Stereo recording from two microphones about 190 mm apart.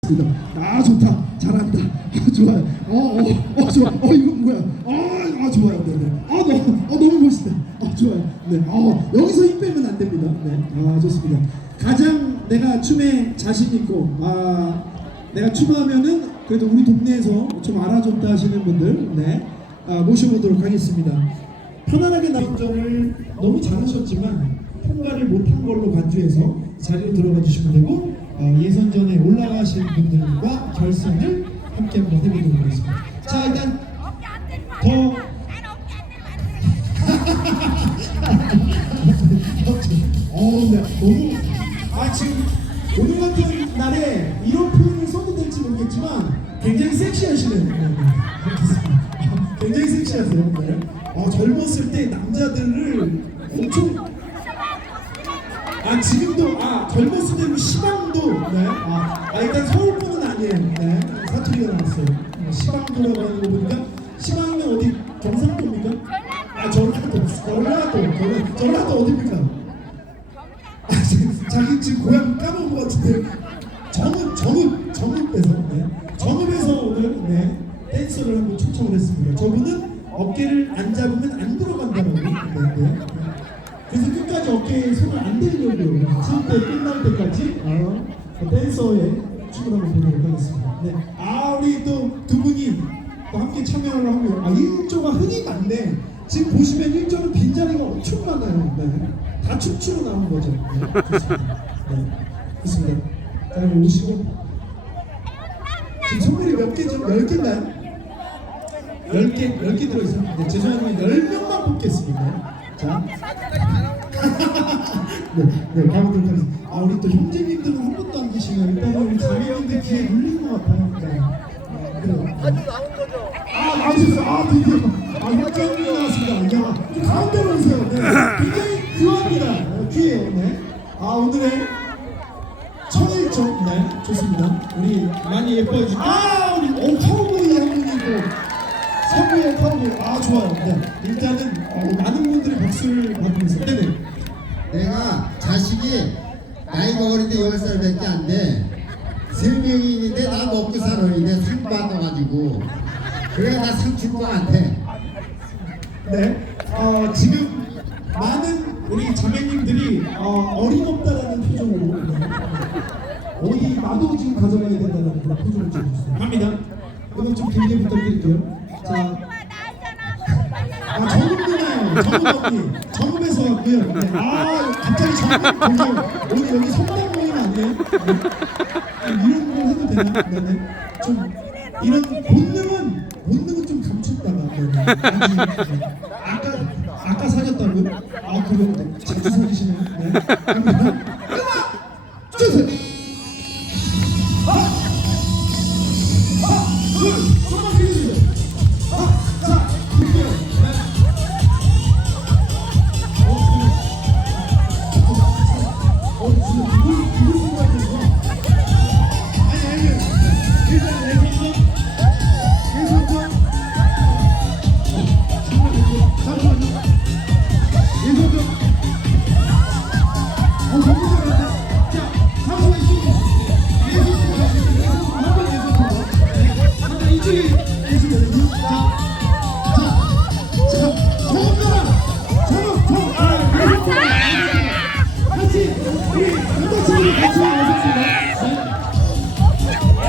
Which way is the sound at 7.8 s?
65° right (ahead or behind).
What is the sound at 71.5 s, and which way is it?
Speech, 50° right (ahead or behind).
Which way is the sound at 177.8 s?
5° right (ahead or behind).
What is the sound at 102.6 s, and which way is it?
Speech, 60° right (ahead or behind).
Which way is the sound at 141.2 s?
50° right (ahead or behind).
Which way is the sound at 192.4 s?
60° right (ahead or behind).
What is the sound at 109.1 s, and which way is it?
Speech, 50° right (ahead or behind).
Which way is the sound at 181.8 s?
50° right (ahead or behind).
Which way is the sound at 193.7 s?
55° right (ahead or behind).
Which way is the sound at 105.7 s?
5° left (ahead or behind).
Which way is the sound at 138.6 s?
55° left (ahead or behind).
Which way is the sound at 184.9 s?
5° right (ahead or behind).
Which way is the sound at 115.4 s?
50° right (ahead or behind).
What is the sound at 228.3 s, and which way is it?
Music, 25° left (ahead or behind).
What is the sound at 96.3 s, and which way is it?
Speech, 55° right (ahead or behind).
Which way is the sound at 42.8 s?
35° right (ahead or behind).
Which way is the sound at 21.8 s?
55° right (ahead or behind).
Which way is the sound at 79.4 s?
50° right (ahead or behind).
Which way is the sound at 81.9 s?
5° right (ahead or behind).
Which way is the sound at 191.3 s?
60° right (ahead or behind).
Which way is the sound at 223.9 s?
25° left (ahead or behind).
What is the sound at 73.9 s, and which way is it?
Music, 50° right (ahead or behind).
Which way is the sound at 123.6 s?
60° right (ahead or behind).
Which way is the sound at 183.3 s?
60° right (ahead or behind).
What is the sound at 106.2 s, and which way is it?
Speech, 55° right (ahead or behind).